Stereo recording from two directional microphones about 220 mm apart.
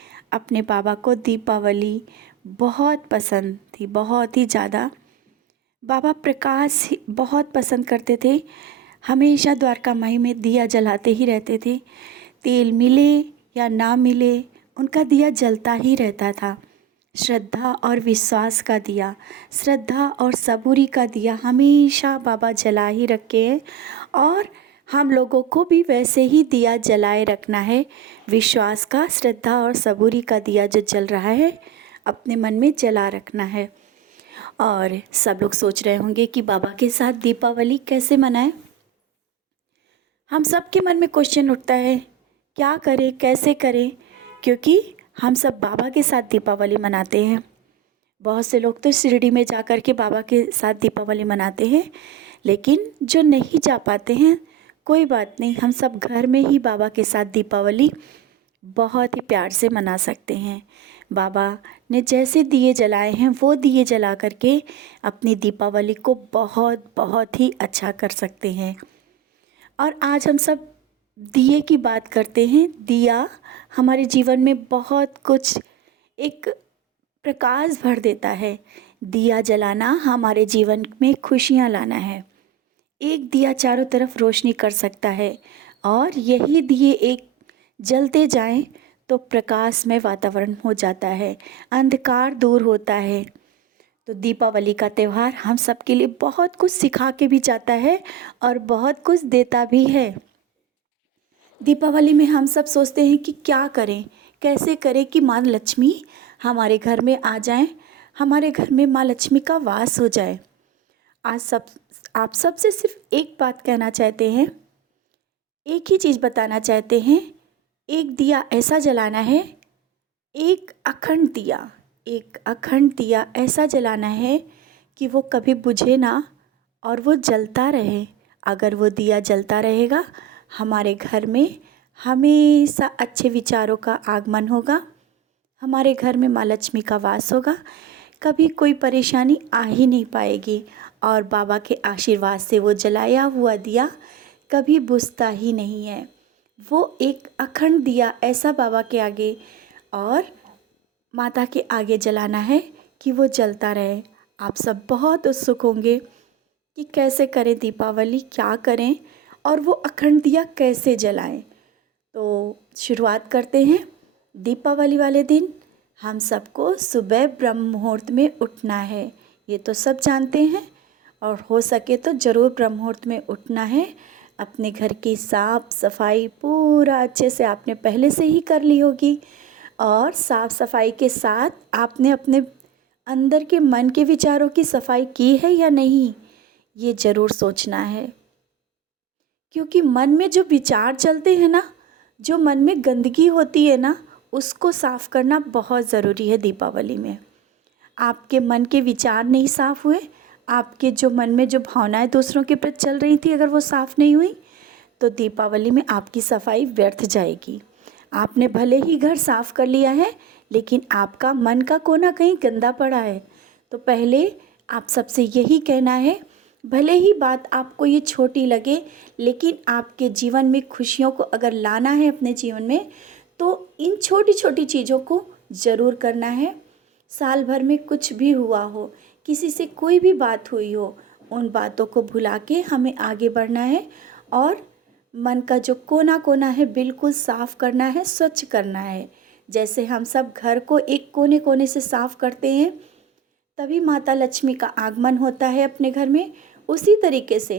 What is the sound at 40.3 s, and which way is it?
A woman's voice, 55° right (ahead or behind).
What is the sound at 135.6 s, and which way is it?
A woman's voice, 40° right (ahead or behind).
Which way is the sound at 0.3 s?
50° right (ahead or behind).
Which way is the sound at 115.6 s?
45° right (ahead or behind).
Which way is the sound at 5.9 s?
50° right (ahead or behind).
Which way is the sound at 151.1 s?
55° right (ahead or behind).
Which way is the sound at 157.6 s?
45° right (ahead or behind).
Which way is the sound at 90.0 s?
50° right (ahead or behind).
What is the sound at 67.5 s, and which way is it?
A woman's voice, 55° right (ahead or behind).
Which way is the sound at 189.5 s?
40° right (ahead or behind).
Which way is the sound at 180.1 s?
40° right (ahead or behind).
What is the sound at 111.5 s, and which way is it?
A woman's voice, 45° right (ahead or behind).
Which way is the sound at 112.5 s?
45° right (ahead or behind).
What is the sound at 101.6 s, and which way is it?
A woman's voice, 40° right (ahead or behind).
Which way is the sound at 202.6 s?
40° right (ahead or behind).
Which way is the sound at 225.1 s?
35° right (ahead or behind).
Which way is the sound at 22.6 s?
50° right (ahead or behind).